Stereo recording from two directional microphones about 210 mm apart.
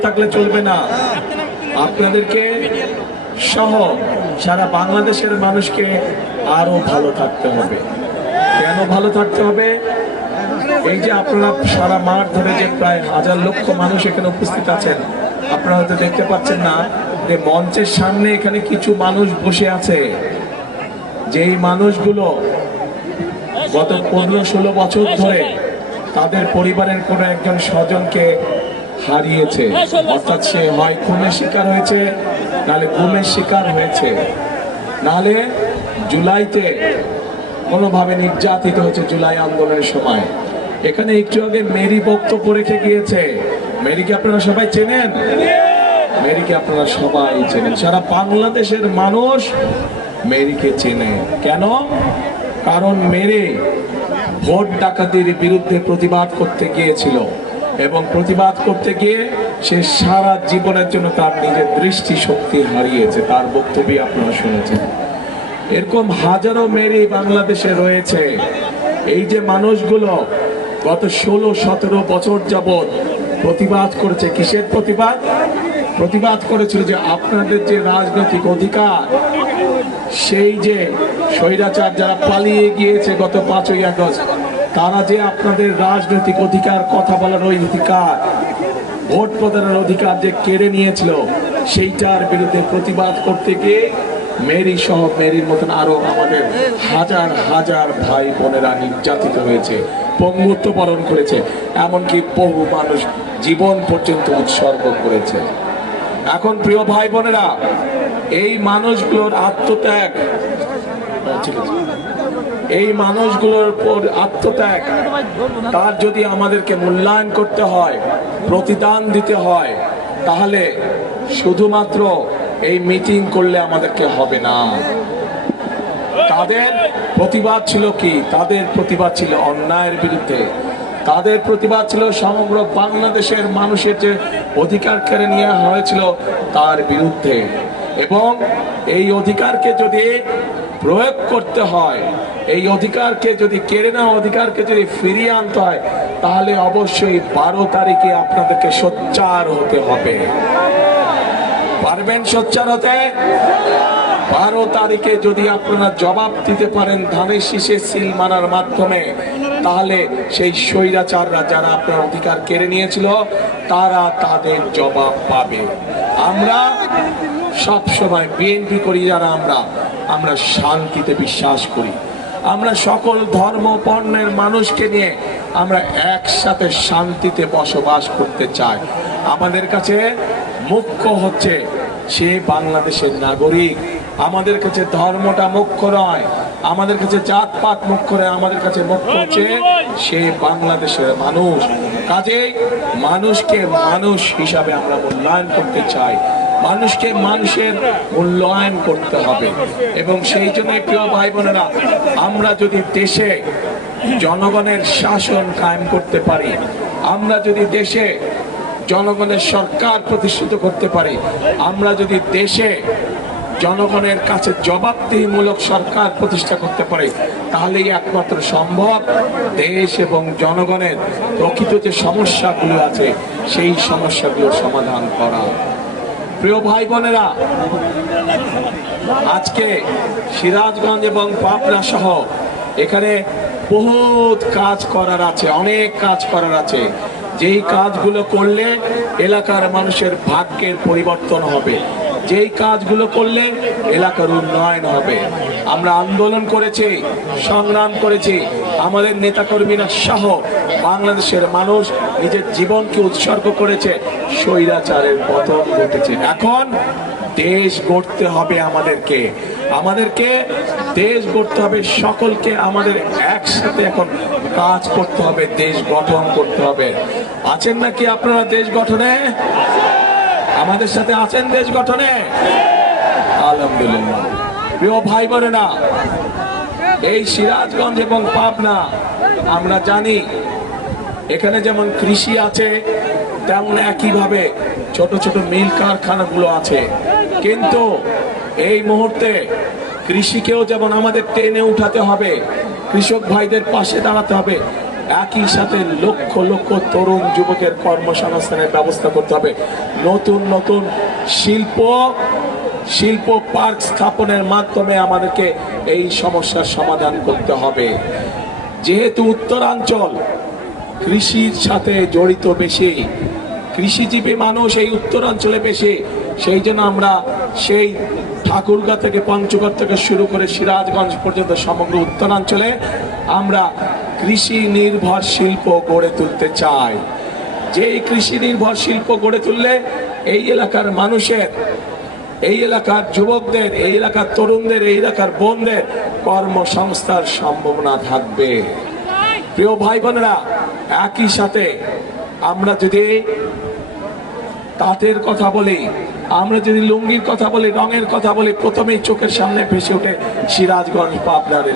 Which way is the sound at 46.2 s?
25° right (ahead or behind).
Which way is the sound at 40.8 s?
25° right (ahead or behind).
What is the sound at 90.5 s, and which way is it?
A man's voice, 30° right (ahead or behind).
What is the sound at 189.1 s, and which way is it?
Speech, 30° left (ahead or behind).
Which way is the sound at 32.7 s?
25° right (ahead or behind).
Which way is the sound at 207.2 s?
25° right (ahead or behind).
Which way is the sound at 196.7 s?
25° right (ahead or behind).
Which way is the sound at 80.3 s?
25° right (ahead or behind).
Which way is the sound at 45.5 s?
35° left (ahead or behind).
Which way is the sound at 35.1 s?
25° right (ahead or behind).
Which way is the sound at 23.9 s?
20° left (ahead or behind).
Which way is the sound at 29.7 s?
25° left (ahead or behind).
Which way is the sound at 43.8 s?
25° right (ahead or behind).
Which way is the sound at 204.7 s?
25° right (ahead or behind).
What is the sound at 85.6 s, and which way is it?
A man's voice, 30° right (ahead or behind).